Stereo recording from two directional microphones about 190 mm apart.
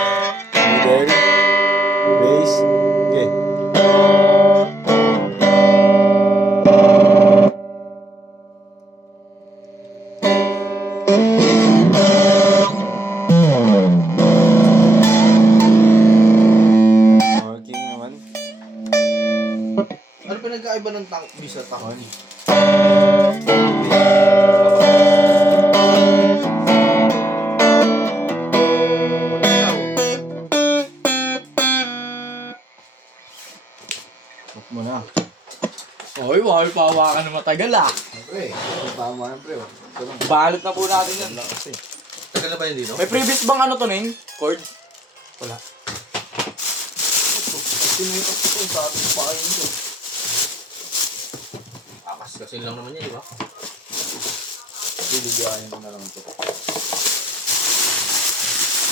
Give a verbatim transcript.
Middle, bass, okay. Working naman. Ano pinagkaiba ng tank B sa tank? Mo na. Oy, wala pa hawakan na matagal ah. Siyempre, tama yan pre. Balot na po natin yan. Tagal na ba yun dito? May previous bang ano to Ning? Chord? Wala. Sinuipas ko ito sa ating pakain ito. Akas kasi lang naman yan, di ba? Bibigyan ko na lang ito.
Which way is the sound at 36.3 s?
50° right (ahead or behind).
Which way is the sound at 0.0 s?
10° left (ahead or behind).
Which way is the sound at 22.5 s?
10° left (ahead or behind).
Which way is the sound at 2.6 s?
15° left (ahead or behind).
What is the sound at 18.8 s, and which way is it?
Music, 15° left (ahead or behind).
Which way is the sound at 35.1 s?
10° left (ahead or behind).